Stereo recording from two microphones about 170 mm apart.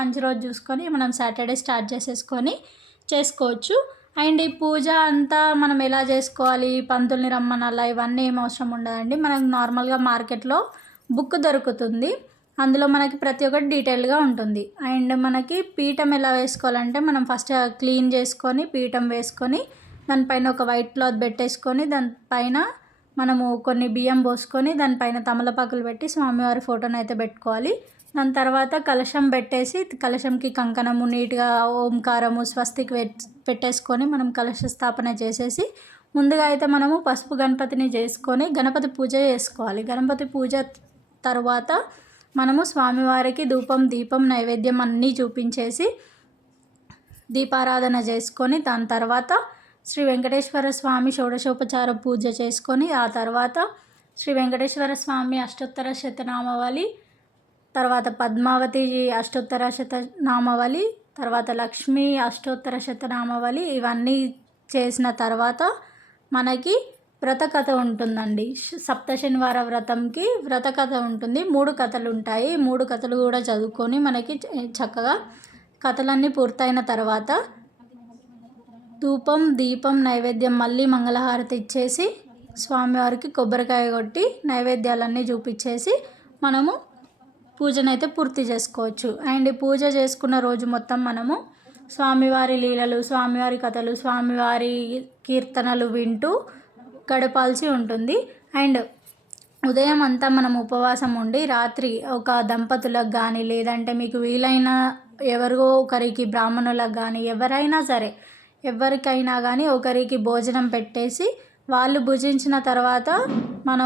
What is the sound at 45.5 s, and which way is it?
A woman's voice, 15° right (ahead or behind).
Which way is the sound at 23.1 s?
10° right (ahead or behind).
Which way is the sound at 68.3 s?
10° right (ahead or behind).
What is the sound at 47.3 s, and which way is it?
A woman's voice, 20° right (ahead or behind).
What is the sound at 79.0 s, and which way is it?
A woman's voice, 20° right (ahead or behind).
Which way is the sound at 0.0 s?
15° right (ahead or behind).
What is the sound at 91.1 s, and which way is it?
Speech, 10° right (ahead or behind).